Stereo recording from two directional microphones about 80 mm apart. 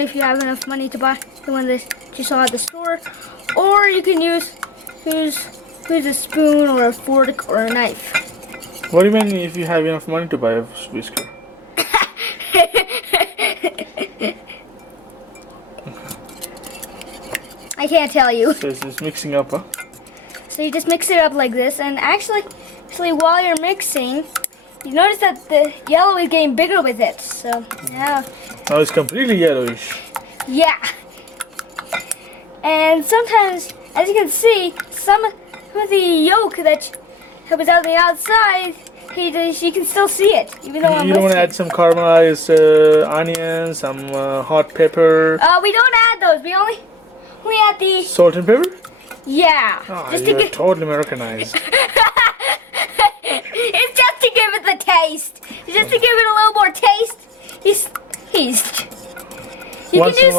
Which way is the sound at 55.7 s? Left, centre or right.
Left.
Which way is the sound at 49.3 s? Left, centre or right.
Left.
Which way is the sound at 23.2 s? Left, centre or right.
Left.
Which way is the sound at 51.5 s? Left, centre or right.
Left.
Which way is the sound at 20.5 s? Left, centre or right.
Left.